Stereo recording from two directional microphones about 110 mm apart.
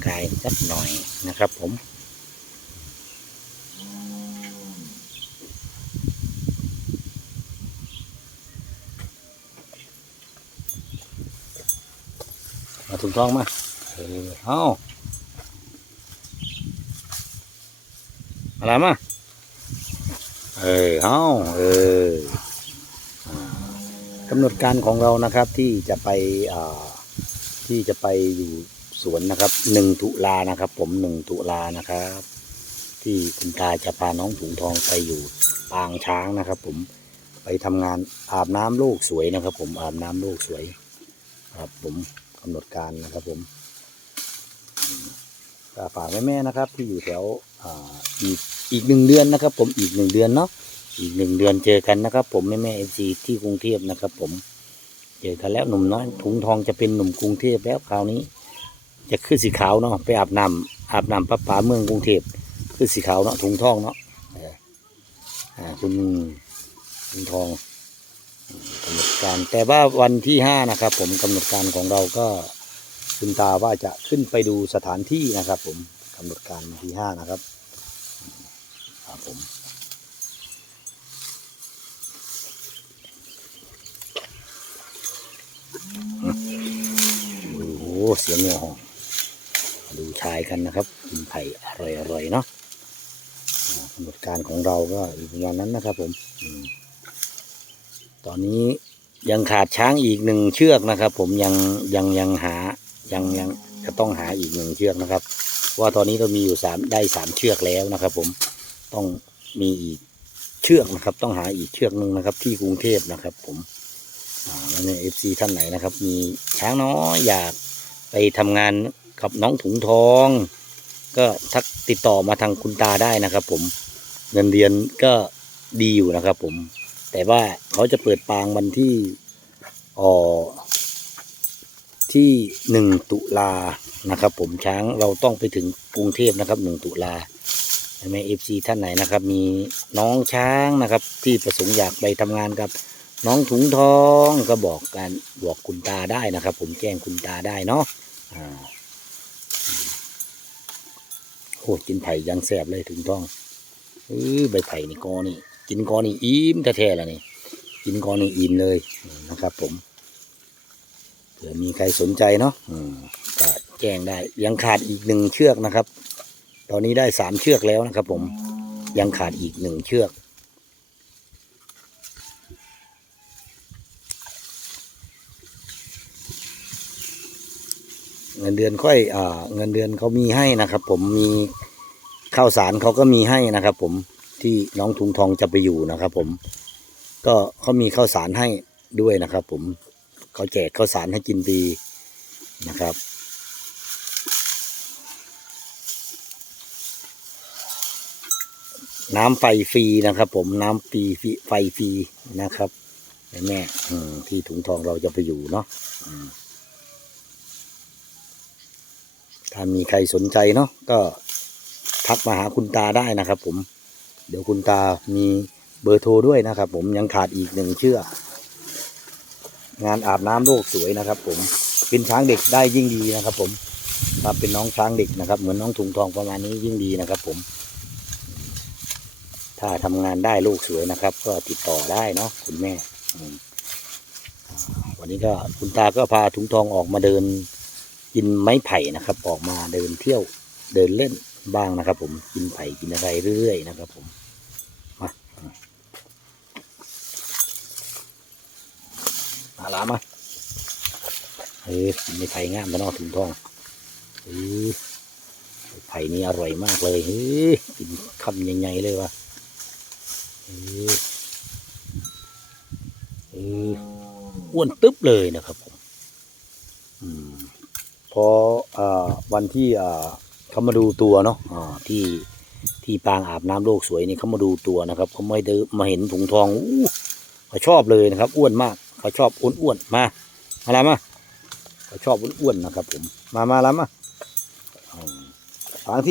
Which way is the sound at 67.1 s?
15° left (ahead or behind).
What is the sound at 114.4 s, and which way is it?
Speech, 25° left (ahead or behind).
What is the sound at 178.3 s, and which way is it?
Speech, 20° left (ahead or behind).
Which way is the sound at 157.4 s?
5° left (ahead or behind).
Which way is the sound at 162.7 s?
20° left (ahead or behind).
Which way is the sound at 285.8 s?
30° left (ahead or behind).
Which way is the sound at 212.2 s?
25° left (ahead or behind).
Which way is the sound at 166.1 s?
10° left (ahead or behind).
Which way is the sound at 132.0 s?
30° left (ahead or behind).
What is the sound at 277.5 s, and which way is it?
Speech, 25° left (ahead or behind).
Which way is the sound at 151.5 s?
15° left (ahead or behind).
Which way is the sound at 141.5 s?
20° right (ahead or behind).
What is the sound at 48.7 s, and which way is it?
Speech, 50° left (ahead or behind).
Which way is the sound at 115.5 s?
5° left (ahead or behind).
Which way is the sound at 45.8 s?
15° left (ahead or behind).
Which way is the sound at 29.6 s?
20° left (ahead or behind).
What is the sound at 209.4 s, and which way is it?
Speech, 25° left (ahead or behind).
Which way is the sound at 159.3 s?
45° left (ahead or behind).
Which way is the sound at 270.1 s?
25° left (ahead or behind).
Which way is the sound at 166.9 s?
20° left (ahead or behind).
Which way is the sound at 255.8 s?
20° left (ahead or behind).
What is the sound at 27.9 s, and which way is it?
Speech, 45° left (ahead or behind).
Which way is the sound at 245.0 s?
35° left (ahead or behind).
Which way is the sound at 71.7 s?
40° left (ahead or behind).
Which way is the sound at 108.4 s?
20° left (ahead or behind).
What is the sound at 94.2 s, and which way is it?
Speech, 40° left (ahead or behind).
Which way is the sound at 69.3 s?
20° left (ahead or behind).